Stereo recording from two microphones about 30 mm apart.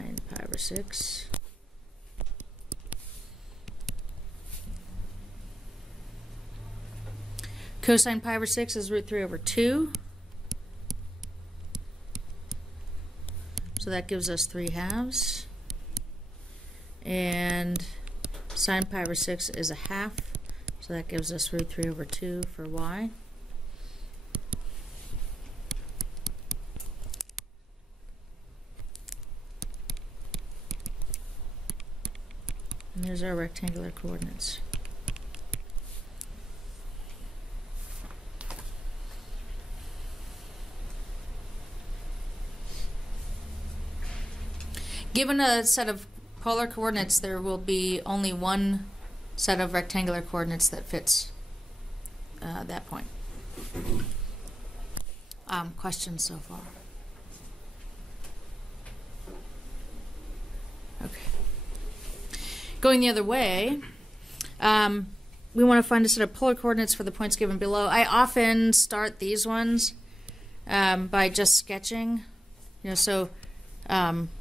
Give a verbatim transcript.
Pi over six. Cosine pi over six is root three over two. So that gives us three halves. And sine pi over six is a half. So that gives us root three over two for y. And there's our rectangular coordinates. Given a set of polar coordinates, there will be only one set of rectangular coordinates that fits uh, that point. Um, questions so far? Okay. Going the other way, um, we want to find a set of polar coordinates for the points given below. I often start these ones um, by just sketching. You know, so. Um,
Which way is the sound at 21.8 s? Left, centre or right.
Centre.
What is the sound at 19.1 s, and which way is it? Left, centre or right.
Speech, centre.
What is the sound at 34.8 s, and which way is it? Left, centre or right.
Computer keyboard, right.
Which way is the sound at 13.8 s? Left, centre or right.
Centre.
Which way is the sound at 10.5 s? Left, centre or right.
Centre.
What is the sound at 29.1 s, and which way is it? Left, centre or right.
Computer keyboard, centre.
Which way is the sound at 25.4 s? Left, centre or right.
Centre.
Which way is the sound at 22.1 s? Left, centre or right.
Centre.